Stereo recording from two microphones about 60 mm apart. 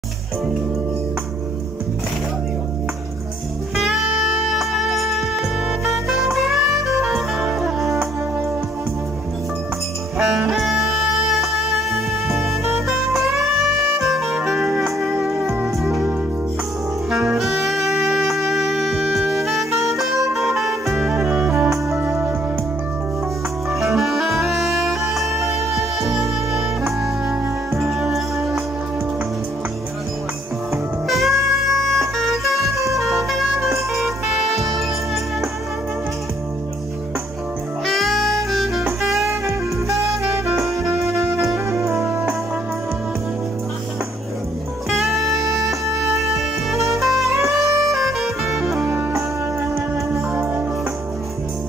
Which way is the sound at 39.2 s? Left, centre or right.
Right.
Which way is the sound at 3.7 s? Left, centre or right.
Centre.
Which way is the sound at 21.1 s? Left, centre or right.
Right.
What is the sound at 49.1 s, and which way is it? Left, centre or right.
Music, right.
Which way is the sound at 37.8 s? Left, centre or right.
Centre.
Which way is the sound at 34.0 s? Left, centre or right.
Centre.